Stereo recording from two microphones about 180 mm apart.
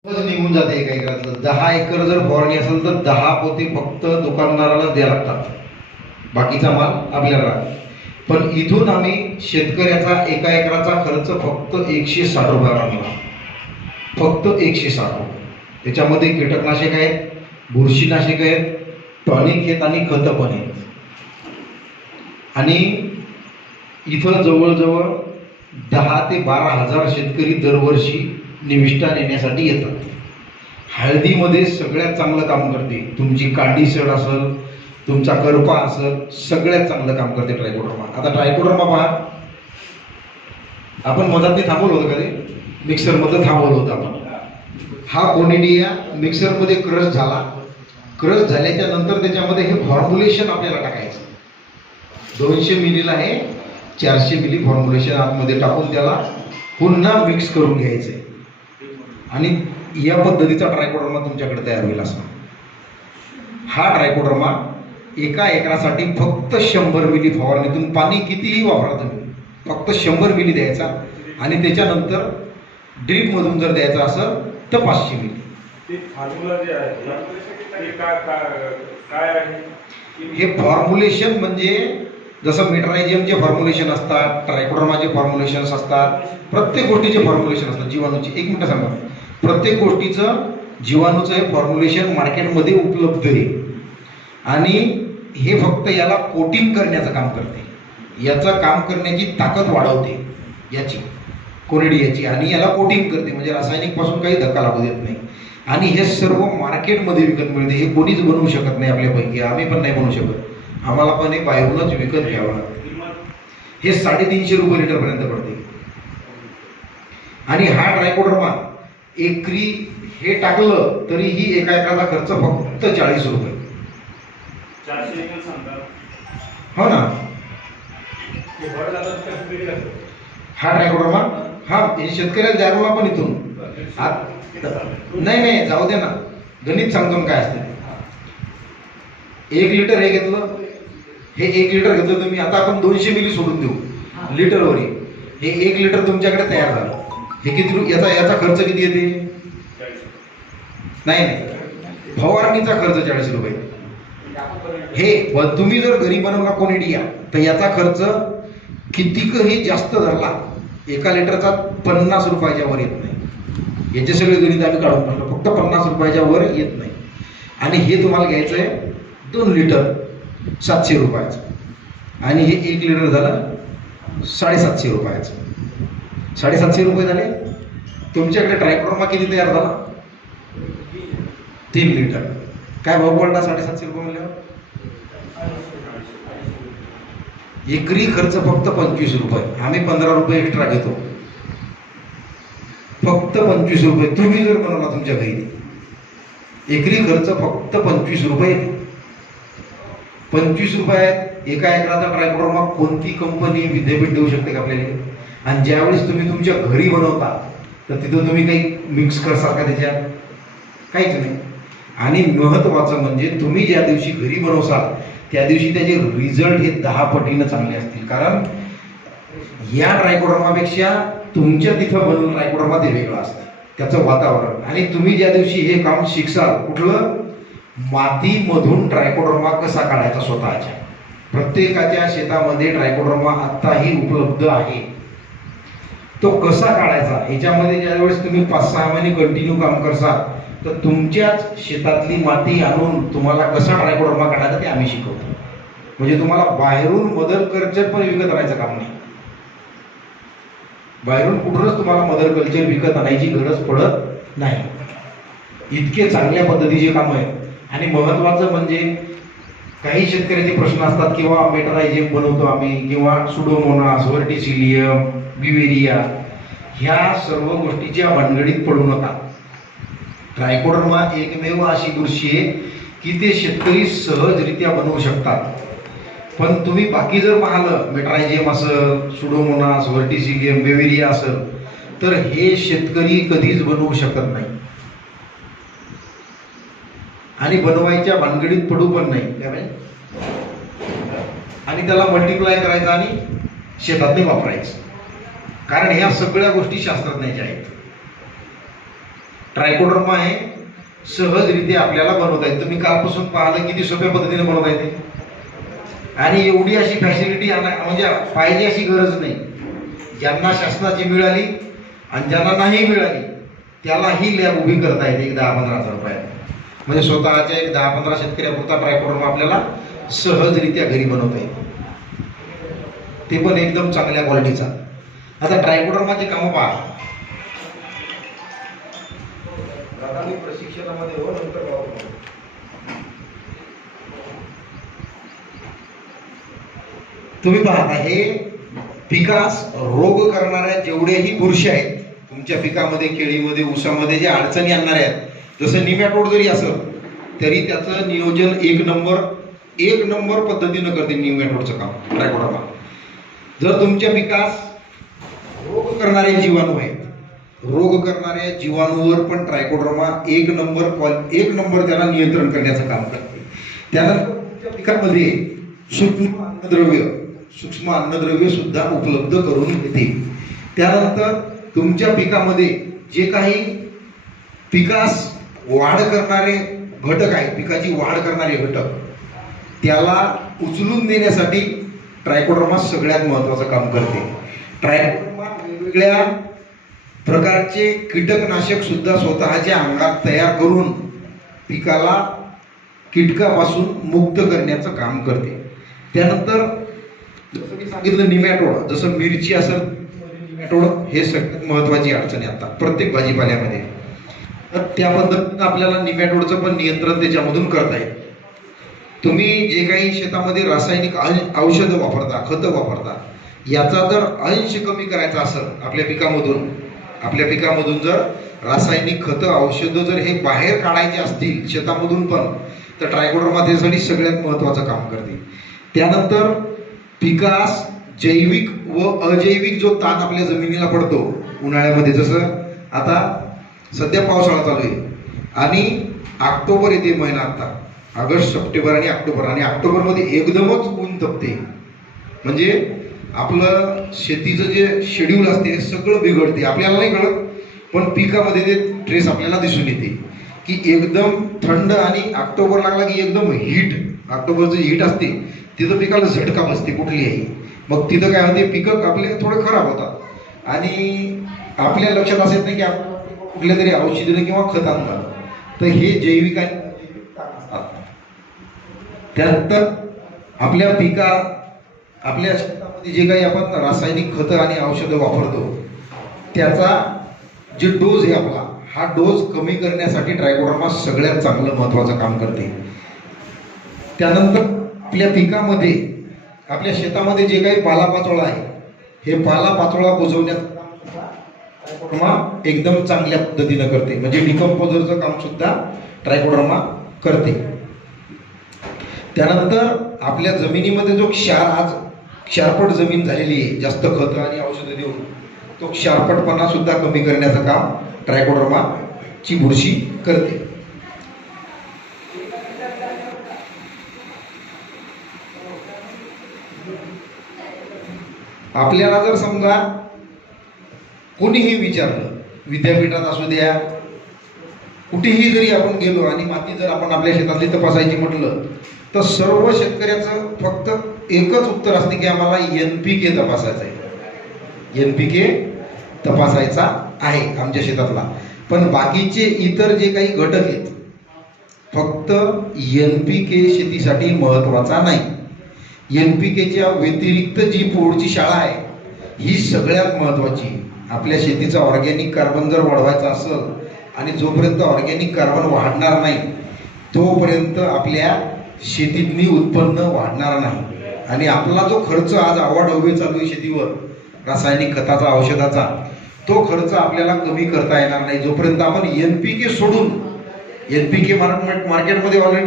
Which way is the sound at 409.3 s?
75° left (ahead or behind).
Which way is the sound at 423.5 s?
75° left (ahead or behind).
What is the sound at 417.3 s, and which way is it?
A man's voice, 75° left (ahead or behind).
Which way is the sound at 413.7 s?
75° left (ahead or behind).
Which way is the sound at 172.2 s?
65° left (ahead or behind).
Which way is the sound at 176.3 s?
65° left (ahead or behind).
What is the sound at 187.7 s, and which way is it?
A man's voice, 65° left (ahead or behind).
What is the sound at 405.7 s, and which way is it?
A man's voice, 75° left (ahead or behind).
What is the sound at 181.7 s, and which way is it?
A man's voice, 65° left (ahead or behind).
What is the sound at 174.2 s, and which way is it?
A man's voice, 65° left (ahead or behind).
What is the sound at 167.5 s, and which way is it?
A man's voice, 65° left (ahead or behind).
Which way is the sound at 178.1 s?
65° left (ahead or behind).